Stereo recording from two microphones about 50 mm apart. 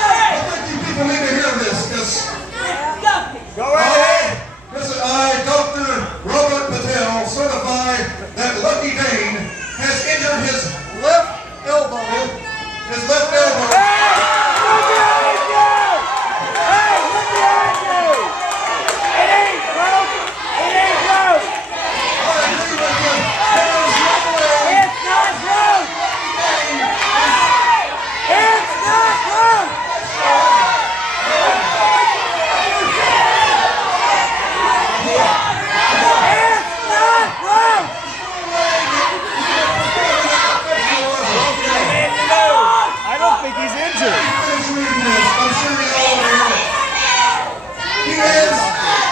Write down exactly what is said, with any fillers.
I think these people need to hear this. Go right ahead. Listen, I, Doctor Robert Patel, certify that Lucky Dane has injured his left elbow. His left elbow. Hey! Look behind you! Hey, look behind you! It ain't broke! It ain't broke! I agree with you. It's not broke! It's not broke!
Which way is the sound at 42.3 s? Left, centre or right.
Left.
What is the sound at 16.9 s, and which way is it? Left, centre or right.
Music, centre.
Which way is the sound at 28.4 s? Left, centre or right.
Left.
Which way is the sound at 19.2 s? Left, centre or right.
Left.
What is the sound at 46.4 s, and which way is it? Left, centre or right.
Children playing, right.